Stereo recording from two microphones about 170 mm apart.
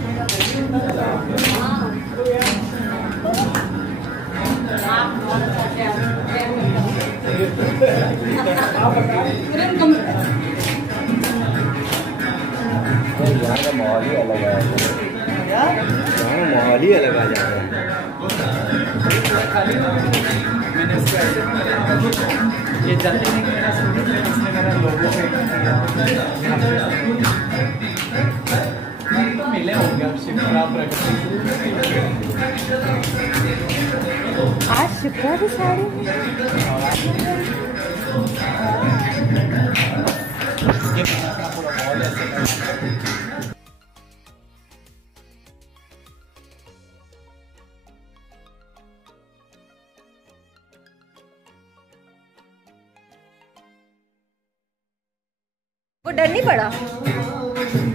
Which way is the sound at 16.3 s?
55° left (ahead or behind).